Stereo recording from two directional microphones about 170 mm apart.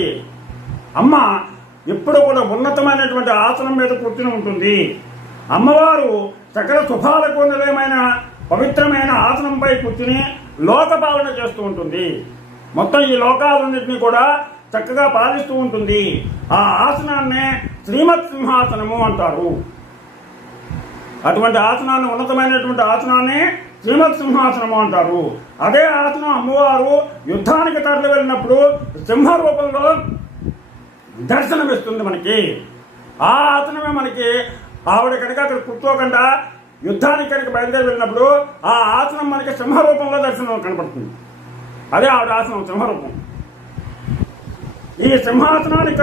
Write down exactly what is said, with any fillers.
అమ్మ ఎప్పుడూ కూడా ఉన్నతమైనటువంటి ఆసనం మీద కూర్చుని ఉంటుంది. అమ్మవారు సకల శుభాలకు నిలయమైన పవిత్రమైన ఆసనంపై కూర్చుని లోకపాలన చేస్తూ ఉంటుంది. మొత్తం ఈ లోకాలన్నింటినీ కూడా చక్కగా పాలిస్తూ ఉంటుంది. ఆ ఆసనాన్నే శ్రీమత్ సింహాసనము అంటారు. అటువంటి ఆసనాన్ని, ఉన్నతమైనటువంటి ఆసనాన్ని శ్రీమత్ సింహాసనము అంటారు. అదే ఆసనం అమ్మవారు యుద్ధానికి తరలి వెళ్ళినప్పుడు సింహ రూపంలో దర్శనమిస్తుంది మనకి. ఆ ఆసనమే మనకి ఆవిడ కనుక అక్కడ కూర్చోకుండా యుద్ధానికి కనుక బయలుదేరి వెళ్ళినప్పుడు ఆ ఆసనం మనకి సింహ రూపంలో దర్శనం కనపడుతుంది. అదే ఆవిడ ఆసనం సింహరూపం. ఈ సింహాసనానికి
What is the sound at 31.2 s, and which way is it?
Speech, 20° left (ahead or behind).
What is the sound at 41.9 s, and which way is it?
Speech, 10° left (ahead or behind).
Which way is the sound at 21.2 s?
15° left (ahead or behind).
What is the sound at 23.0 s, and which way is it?
A man's voice, 20° left (ahead or behind).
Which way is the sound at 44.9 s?
20° left (ahead or behind).